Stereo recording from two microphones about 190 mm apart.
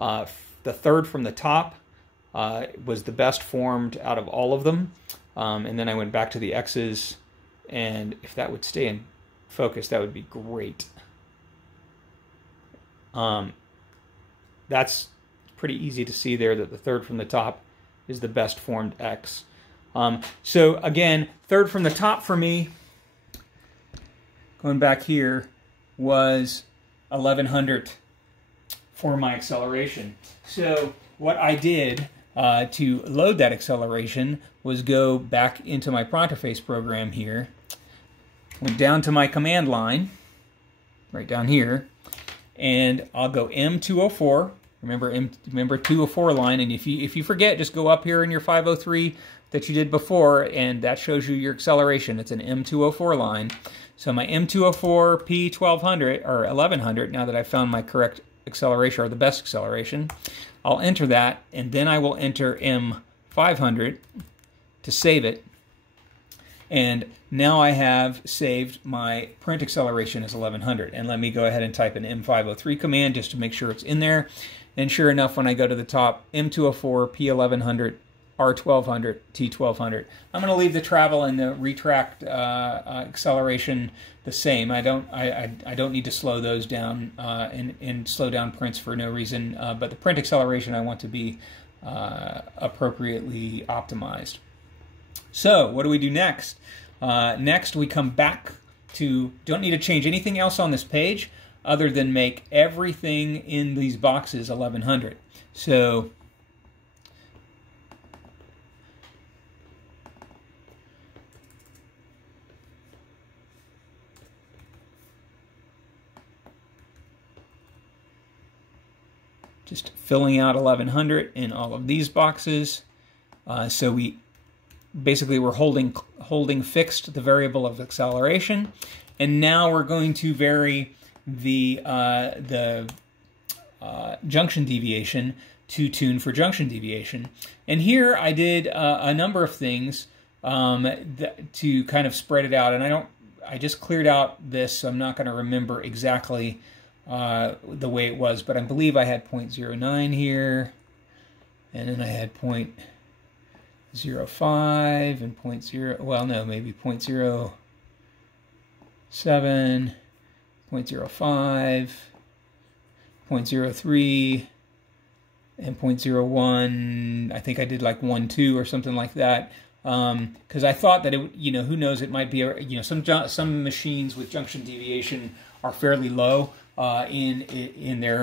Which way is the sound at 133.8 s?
35° left (ahead or behind).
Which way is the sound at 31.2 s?
40° left (ahead or behind).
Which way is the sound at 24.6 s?
15° left (ahead or behind).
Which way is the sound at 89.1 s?
30° left (ahead or behind).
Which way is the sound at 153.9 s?
35° left (ahead or behind).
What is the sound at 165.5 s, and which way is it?
Speech, 35° left (ahead or behind).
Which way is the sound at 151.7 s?
35° left (ahead or behind).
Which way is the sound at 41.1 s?
20° left (ahead or behind).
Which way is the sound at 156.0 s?
35° left (ahead or behind).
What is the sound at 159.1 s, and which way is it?
Speech, 35° left (ahead or behind).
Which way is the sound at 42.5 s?
35° left (ahead or behind).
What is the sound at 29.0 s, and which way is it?
Speech, 40° left (ahead or behind).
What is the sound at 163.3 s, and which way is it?
Speech, 35° left (ahead or behind).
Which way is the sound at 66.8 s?
35° left (ahead or behind).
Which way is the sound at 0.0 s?
5° left (ahead or behind).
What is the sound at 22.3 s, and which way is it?
Speech, 20° left (ahead or behind).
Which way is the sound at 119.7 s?
40° left (ahead or behind).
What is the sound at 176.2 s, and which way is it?
Speech, 35° left (ahead or behind).